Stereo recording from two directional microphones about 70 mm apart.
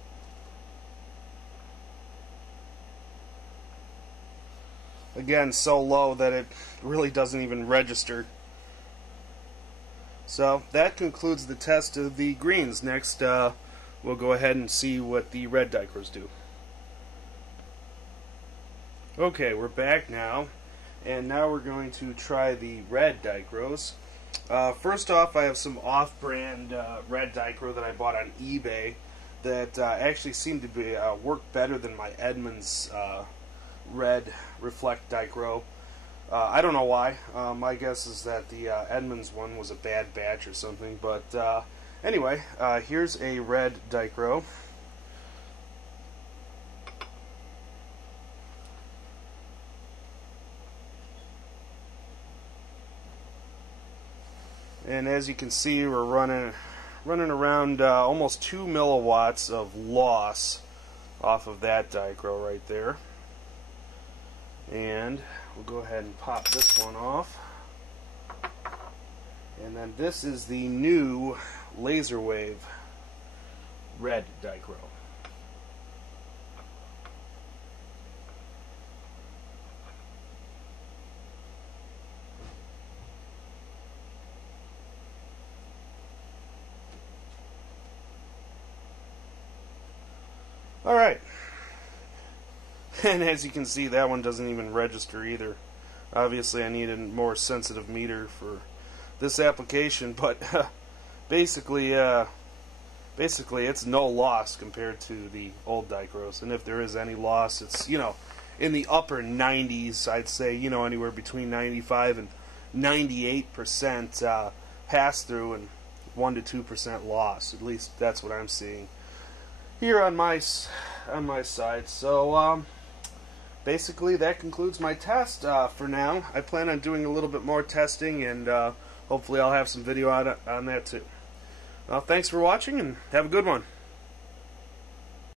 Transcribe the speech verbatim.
Again, so low that it really doesn't even register. So that concludes the test of the greens. Next, uh, we'll go ahead and see what the red dicros do. Okay, we're back now, and now we're going to try the red dicros. Uh, first off, I have some off-brand uh, red dicro that I bought on eBay that uh, actually seemed to be uh, work better than my Edmunds uh, red reflect dicro. Uh, I don't know why. Uh, my guess is that the uh, Edmunds one was a bad batch or something. But uh, anyway, uh, here's a red dicro. And as you can see, we're running running around uh, almost two milliwatts of loss off of that dicro right there. And we'll go ahead and pop this one off. And then this is the new LaserWave red dicro. Alright, and as you can see, that one doesn't even register either. Obviously I need a more sensitive meter for this application, but uh, basically uh, basically it's no loss compared to the old dicros, and if there is any loss, it's, you know, in the upper nineties, I'd say, you know, anywhere between ninety-five and ninety-eight percent uh, pass-through and one to two percent loss. At least that's what I'm seeing here on my on my side. So um, basically that concludes my test uh, for now. I plan on doing a little bit more testing, and uh, hopefully I'll have some video on, on that too. Well, thanks for watching, and have a good one.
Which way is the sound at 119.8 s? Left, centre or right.
Right.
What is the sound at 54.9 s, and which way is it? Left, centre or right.
Speech, right.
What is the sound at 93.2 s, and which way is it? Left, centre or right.
Speech, right.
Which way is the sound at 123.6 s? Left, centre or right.
Right.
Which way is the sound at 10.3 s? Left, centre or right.
Right.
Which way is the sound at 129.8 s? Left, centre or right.
Right.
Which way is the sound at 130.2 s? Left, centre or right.
Right.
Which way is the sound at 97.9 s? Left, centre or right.
Right.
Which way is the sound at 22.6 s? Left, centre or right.
Right.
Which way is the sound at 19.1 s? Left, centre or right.
Right.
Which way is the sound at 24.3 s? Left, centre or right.
Right.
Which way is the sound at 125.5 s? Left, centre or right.
Right.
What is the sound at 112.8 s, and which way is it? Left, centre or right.
Speech, right.